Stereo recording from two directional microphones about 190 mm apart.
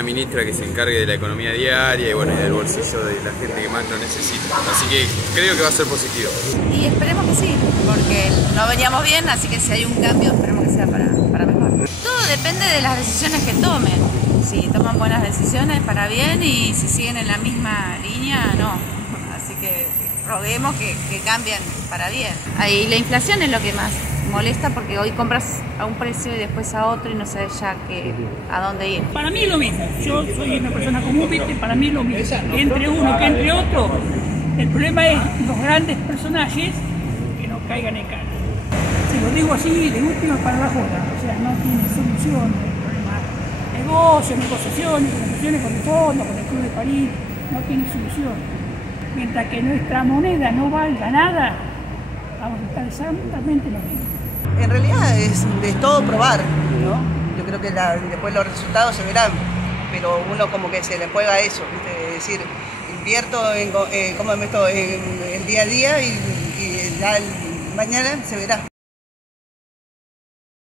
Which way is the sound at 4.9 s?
5° right (ahead or behind).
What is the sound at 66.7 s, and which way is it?
Vehicle, 5° left (ahead or behind).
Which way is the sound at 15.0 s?
Centre (ahead or behind).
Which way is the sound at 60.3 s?
5° left (ahead or behind).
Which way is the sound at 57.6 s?
15° left (ahead or behind).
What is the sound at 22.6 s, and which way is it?
Speech, centre (ahead or behind).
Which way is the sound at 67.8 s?
5° left (ahead or behind).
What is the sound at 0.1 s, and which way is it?
Speech, 5° right (ahead or behind).